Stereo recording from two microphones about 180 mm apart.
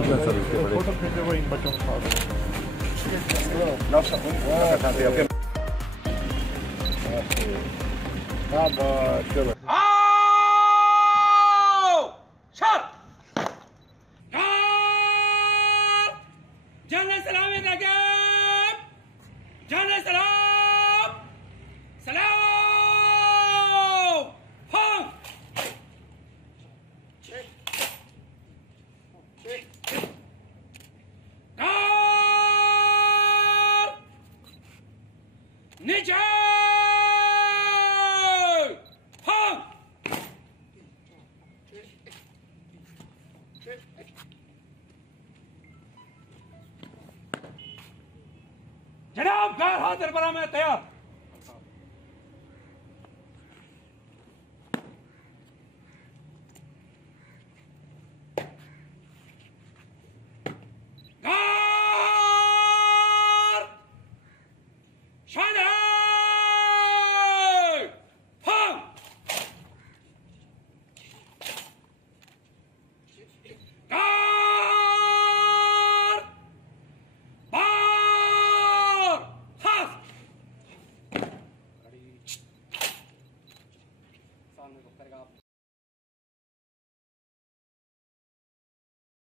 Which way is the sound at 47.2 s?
15° left (ahead or behind).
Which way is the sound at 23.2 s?
65° left (ahead or behind).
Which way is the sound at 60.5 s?
45° left (ahead or behind).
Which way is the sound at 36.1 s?
30° left (ahead or behind).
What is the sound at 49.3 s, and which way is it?
A man's voice, centre (ahead or behind).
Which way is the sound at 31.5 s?
30° left (ahead or behind).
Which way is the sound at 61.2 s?
35° left (ahead or behind).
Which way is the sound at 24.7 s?
35° left (ahead or behind).